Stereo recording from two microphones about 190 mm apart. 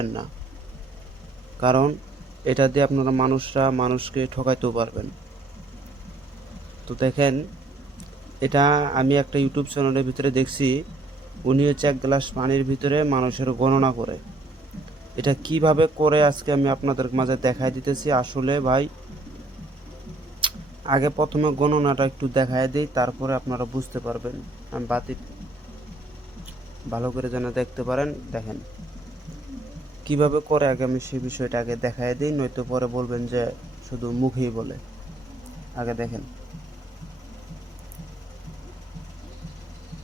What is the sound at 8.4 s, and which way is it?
Speech, 20° right (ahead or behind).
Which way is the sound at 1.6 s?
25° right (ahead or behind).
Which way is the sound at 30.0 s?
25° right (ahead or behind).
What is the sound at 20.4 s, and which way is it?
Speech, 25° right (ahead or behind).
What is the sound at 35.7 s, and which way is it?
Speech, 10° right (ahead or behind).